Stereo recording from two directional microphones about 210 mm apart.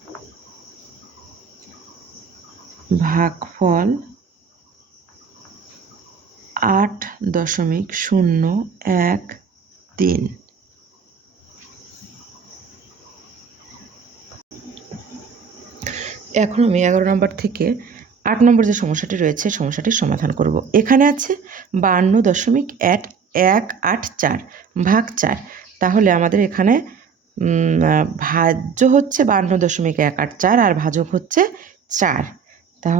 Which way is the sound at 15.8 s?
35° right (ahead or behind).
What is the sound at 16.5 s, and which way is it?
Speech, 30° right (ahead or behind).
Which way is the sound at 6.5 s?
40° right (ahead or behind).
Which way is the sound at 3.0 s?
40° right (ahead or behind).